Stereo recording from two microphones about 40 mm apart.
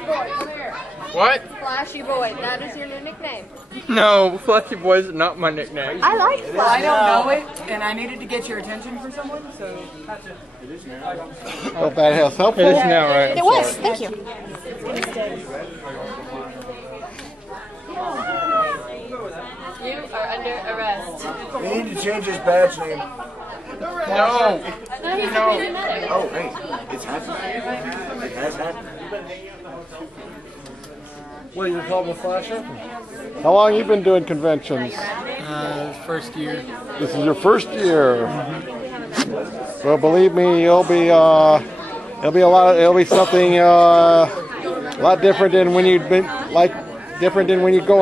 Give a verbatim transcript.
Boy, come here. What? Flashy Boy. That is your new nickname. No, Flashy Boy is not my nickname. I like Flashy. Well, I don't know it, and I needed to get your attention for someone, so that's it. It is now. Hope that helps. Helpful. It is now, right? It was. Thank you. You are under arrest. We need to change his badge name. No. No. Oh, hey. It's happened. It has happened. What, you call him a flasher? How long have you been doing conventions? Uh, first year. This is your first year. Mm-hmm. Well, believe me, it'll be uh, it'll be a lot. It'll be something uh, a lot different than when you've been like different than when you go.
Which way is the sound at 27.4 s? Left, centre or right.
Centre.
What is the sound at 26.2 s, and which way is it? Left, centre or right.
Speech, right.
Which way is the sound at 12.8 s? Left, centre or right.
Right.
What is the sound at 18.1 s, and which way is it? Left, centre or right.
Cat, right.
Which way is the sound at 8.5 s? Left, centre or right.
Right.